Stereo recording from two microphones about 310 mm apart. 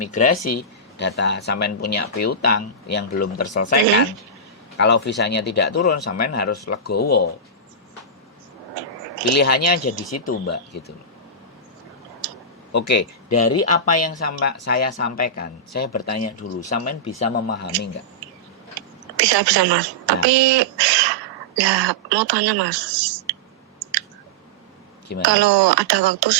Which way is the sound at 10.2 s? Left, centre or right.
Left.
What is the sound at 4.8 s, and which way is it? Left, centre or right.
Speech, left.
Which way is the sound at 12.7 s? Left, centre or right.
Left.